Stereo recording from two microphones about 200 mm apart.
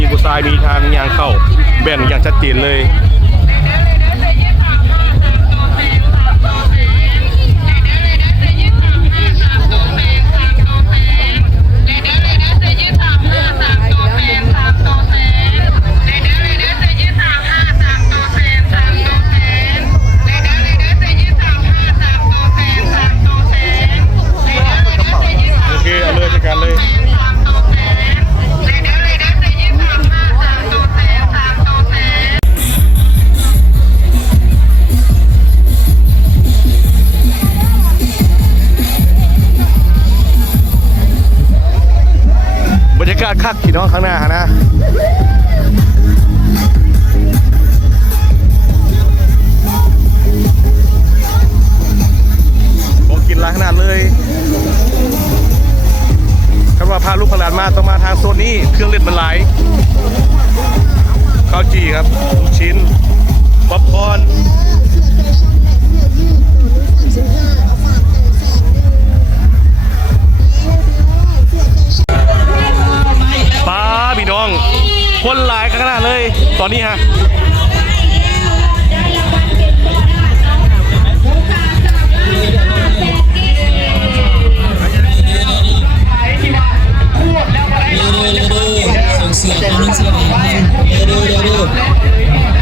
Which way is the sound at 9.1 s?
30° left (ahead or behind).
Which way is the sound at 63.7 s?
25° right (ahead or behind).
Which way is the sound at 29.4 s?
40° left (ahead or behind).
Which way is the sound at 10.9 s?
30° left (ahead or behind).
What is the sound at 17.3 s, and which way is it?
Music, 60° left (ahead or behind).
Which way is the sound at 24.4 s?
25° left (ahead or behind).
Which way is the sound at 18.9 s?
45° left (ahead or behind).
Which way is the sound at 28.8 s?
40° left (ahead or behind).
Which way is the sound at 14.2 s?
25° left (ahead or behind).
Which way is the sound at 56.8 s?
15° right (ahead or behind).